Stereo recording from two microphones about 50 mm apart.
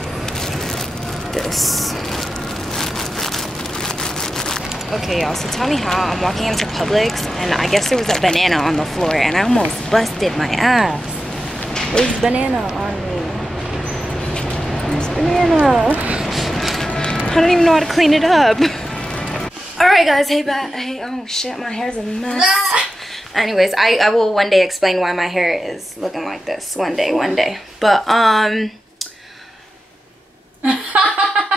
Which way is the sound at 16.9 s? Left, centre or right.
Left.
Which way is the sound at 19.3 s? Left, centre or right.
Centre.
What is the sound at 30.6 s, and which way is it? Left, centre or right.
Chuckle, right.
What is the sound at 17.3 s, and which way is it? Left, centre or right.
A woman's voice, centre.